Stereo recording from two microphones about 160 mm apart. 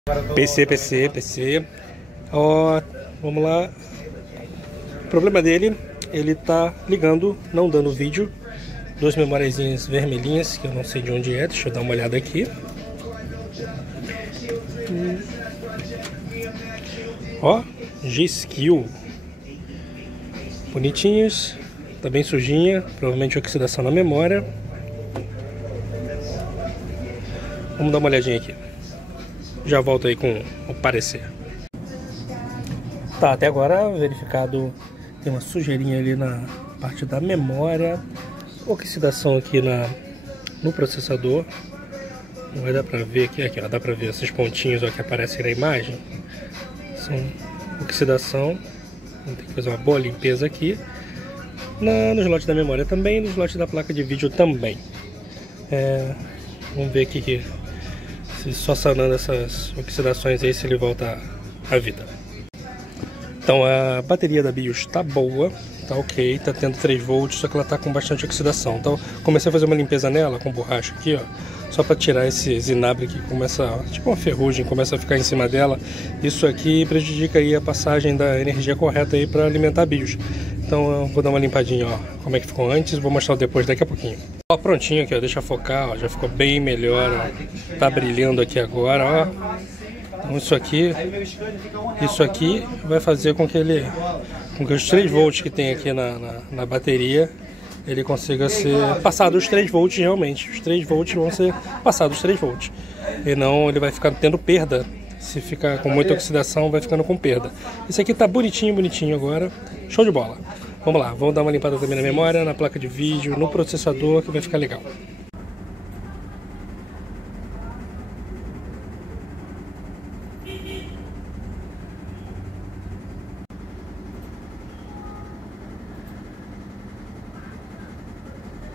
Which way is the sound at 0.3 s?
20° right (ahead or behind).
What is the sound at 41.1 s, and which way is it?
Speech, 10° right (ahead or behind).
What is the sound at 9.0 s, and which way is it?
Speech, centre (ahead or behind).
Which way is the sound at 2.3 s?
Centre (ahead or behind).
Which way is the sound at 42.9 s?
10° right (ahead or behind).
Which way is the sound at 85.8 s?
5° right (ahead or behind).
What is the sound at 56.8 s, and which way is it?
Speech, 5° right (ahead or behind).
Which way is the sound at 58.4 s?
5° right (ahead or behind).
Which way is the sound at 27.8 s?
5° right (ahead or behind).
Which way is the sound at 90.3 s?
5° right (ahead or behind).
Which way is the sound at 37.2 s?
15° right (ahead or behind).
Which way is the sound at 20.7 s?
5° right (ahead or behind).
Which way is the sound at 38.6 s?
20° right (ahead or behind).